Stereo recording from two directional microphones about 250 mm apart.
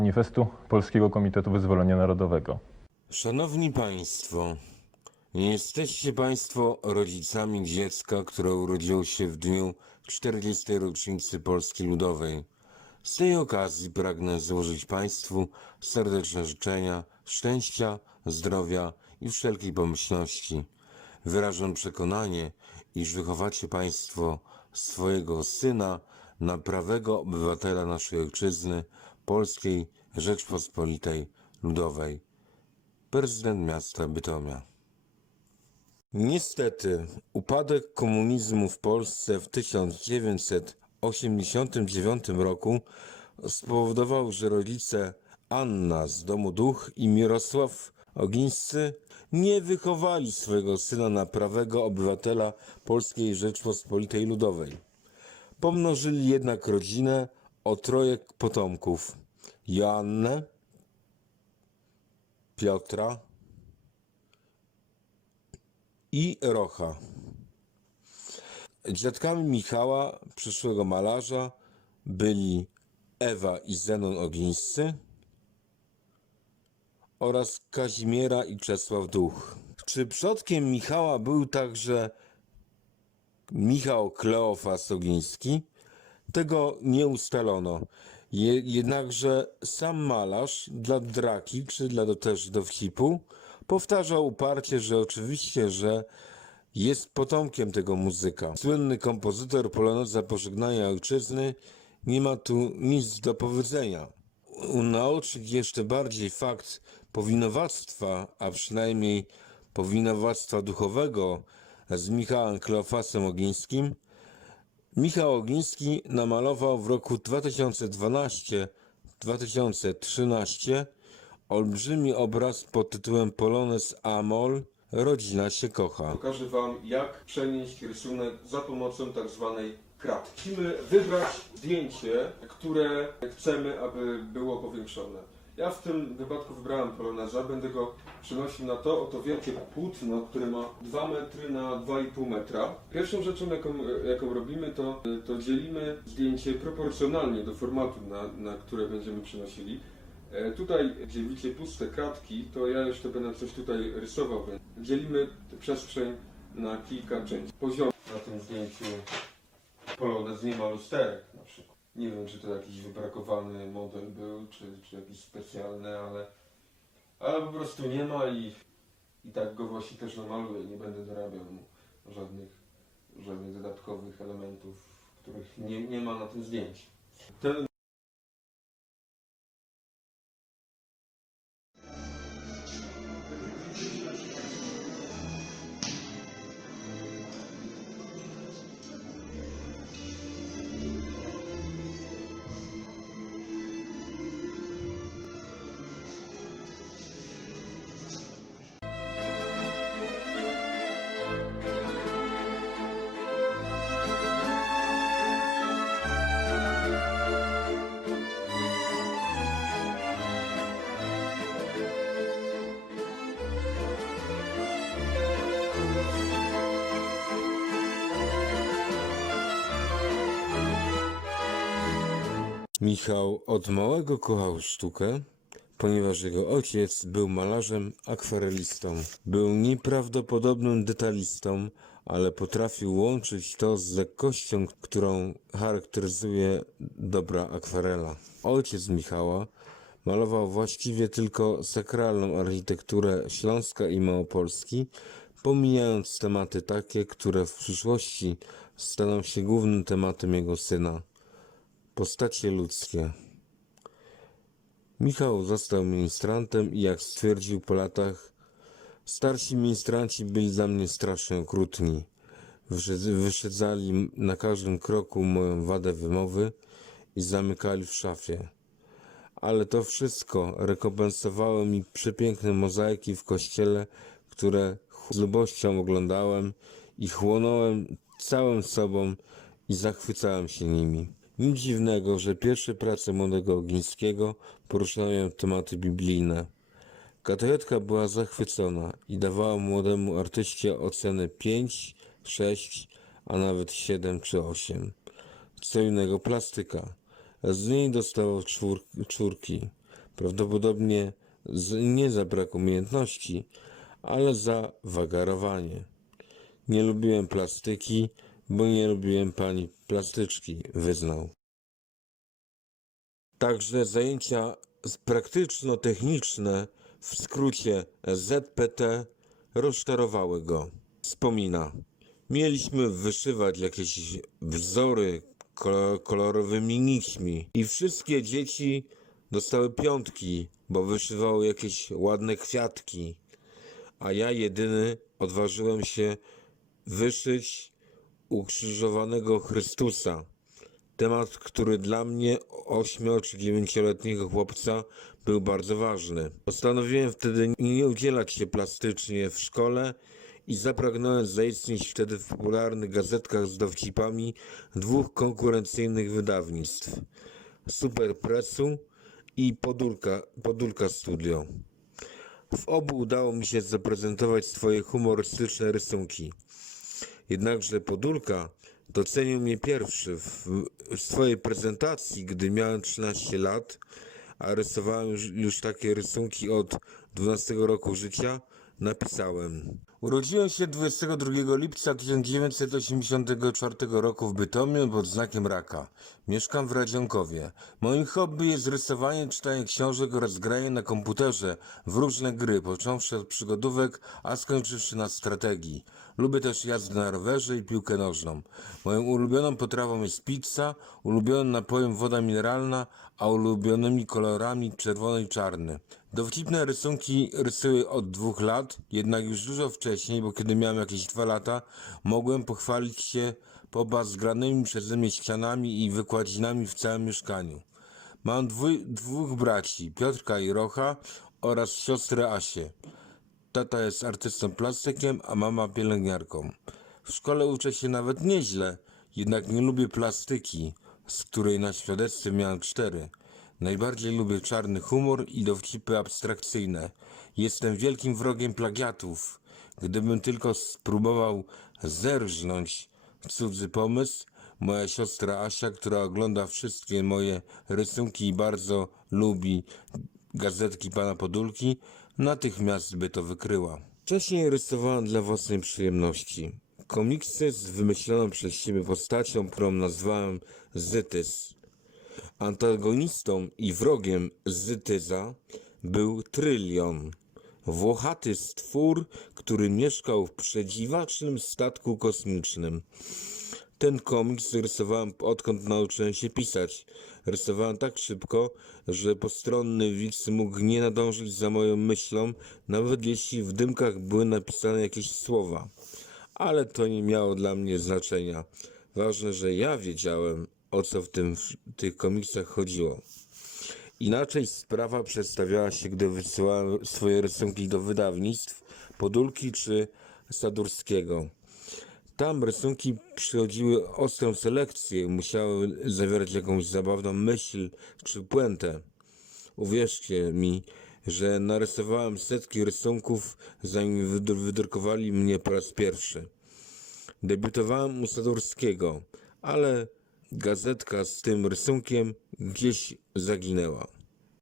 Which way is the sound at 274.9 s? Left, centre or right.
Left.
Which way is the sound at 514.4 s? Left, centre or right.
Left.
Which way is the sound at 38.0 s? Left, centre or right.
Left.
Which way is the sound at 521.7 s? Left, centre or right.
Left.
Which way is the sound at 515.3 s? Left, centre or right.
Left.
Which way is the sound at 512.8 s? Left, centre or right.
Left.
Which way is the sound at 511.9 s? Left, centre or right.
Left.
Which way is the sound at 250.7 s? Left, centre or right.
Left.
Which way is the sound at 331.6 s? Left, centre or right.
Left.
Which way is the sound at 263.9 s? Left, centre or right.
Left.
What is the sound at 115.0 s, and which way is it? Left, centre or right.
A man's voice, left.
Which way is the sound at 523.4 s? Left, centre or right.
Left.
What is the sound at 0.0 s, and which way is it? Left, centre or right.
Speech, centre.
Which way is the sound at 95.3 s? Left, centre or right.
Left.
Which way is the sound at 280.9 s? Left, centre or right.
Left.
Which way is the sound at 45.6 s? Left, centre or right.
Left.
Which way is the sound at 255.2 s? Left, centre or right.
Left.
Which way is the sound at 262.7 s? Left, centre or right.
Left.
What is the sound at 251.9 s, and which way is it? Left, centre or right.
Speech, left.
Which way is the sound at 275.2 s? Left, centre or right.
Left.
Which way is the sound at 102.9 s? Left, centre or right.
Left.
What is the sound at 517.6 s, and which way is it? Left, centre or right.
Speech, left.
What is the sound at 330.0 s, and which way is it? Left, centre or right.
Speech, left.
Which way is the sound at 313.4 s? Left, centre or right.
Left.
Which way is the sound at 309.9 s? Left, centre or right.
Left.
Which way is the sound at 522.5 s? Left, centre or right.
Left.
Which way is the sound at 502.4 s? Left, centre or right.
Left.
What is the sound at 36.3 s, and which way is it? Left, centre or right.
Speech, left.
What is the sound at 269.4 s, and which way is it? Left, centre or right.
Speech, left.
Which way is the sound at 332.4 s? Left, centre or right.
Left.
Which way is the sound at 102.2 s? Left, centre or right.
Left.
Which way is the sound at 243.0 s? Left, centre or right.
Left.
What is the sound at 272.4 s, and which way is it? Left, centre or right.
Speech, left.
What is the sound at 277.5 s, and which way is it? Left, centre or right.
Speech, left.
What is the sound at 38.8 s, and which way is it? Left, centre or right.
Speech, left.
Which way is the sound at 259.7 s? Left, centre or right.
Left.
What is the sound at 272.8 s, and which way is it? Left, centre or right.
Speech, left.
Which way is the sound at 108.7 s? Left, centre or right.
Left.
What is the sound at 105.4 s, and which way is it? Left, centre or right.
A man's voice, left.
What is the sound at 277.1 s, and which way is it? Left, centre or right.
Speech, left.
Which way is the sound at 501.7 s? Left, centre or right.
Left.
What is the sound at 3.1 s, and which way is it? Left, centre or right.
Speech, left.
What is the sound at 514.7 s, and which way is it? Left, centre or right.
Speech, left.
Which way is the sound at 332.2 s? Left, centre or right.
Left.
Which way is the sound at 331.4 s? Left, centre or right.
Left.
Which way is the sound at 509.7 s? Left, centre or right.
Left.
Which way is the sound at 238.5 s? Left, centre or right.
Left.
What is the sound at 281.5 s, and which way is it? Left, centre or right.
Speech, left.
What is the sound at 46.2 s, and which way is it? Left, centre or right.
Speech, left.